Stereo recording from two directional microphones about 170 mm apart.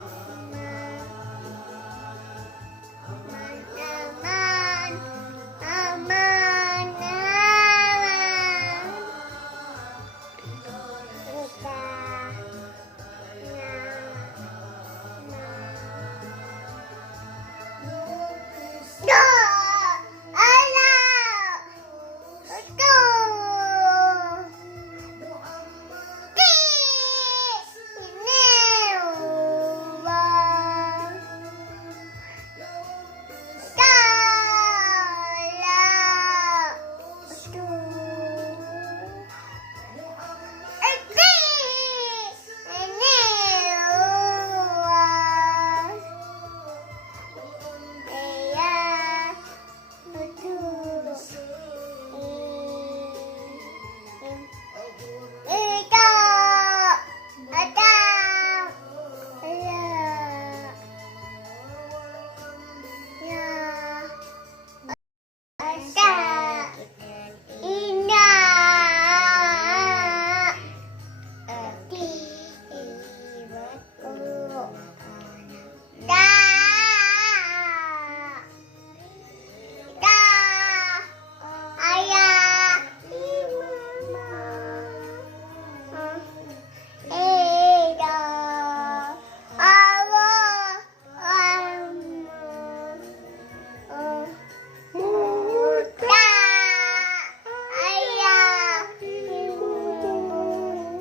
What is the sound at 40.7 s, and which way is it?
Baby cry, 10° right (ahead or behind).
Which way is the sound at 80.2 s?
10° right (ahead or behind).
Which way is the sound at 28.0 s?
15° right (ahead or behind).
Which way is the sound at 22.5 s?
15° right (ahead or behind).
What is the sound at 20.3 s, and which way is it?
Babbling, 20° right (ahead or behind).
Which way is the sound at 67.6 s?
Centre (ahead or behind).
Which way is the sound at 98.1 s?
10° right (ahead or behind).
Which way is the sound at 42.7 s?
10° right (ahead or behind).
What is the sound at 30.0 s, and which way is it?
Child singing, 15° right (ahead or behind).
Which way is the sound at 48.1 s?
10° right (ahead or behind).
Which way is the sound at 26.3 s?
15° right (ahead or behind).